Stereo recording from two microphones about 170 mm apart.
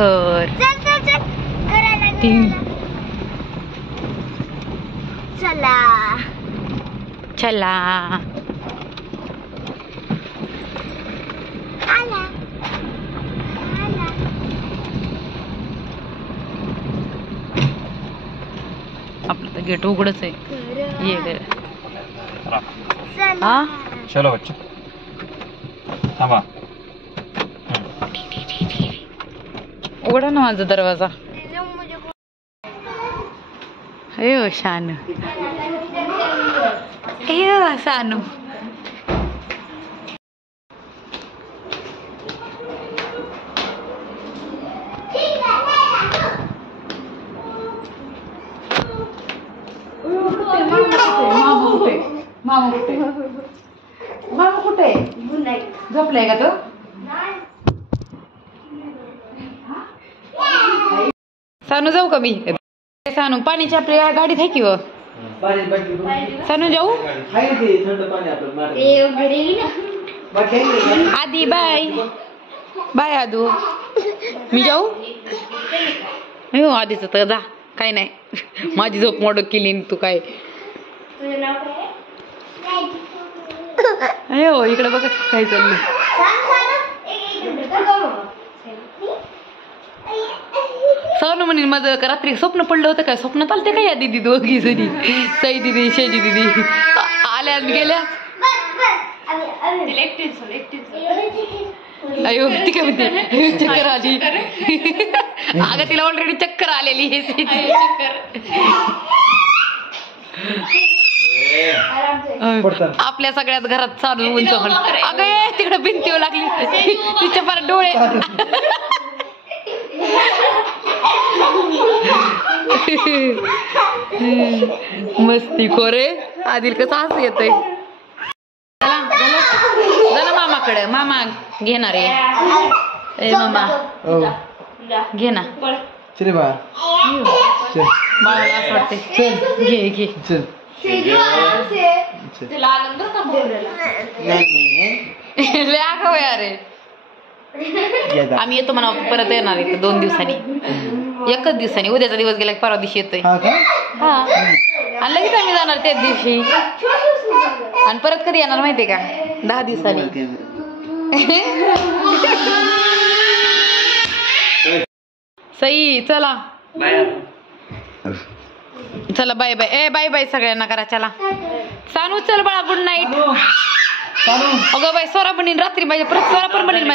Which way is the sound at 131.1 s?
30° left (ahead or behind).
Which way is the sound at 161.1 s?
20° left (ahead or behind).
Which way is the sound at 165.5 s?
10° right (ahead or behind).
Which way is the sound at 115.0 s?
5° left (ahead or behind).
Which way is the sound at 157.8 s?
15° left (ahead or behind).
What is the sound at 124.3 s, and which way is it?
Speech, 5° right (ahead or behind).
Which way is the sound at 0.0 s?
Centre (ahead or behind).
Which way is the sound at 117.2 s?
5° left (ahead or behind).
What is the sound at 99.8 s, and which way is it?
A woman's voice, 40° left (ahead or behind).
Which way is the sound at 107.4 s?
65° left (ahead or behind).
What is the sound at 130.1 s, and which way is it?
Chuckle, 5° left (ahead or behind).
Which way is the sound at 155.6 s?
10° left (ahead or behind).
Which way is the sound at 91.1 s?
5° right (ahead or behind).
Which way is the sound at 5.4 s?
5° left (ahead or behind).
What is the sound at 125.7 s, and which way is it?
A woman's voice, 5° left (ahead or behind).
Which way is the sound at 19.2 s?
5° right (ahead or behind).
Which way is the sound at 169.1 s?
30° left (ahead or behind).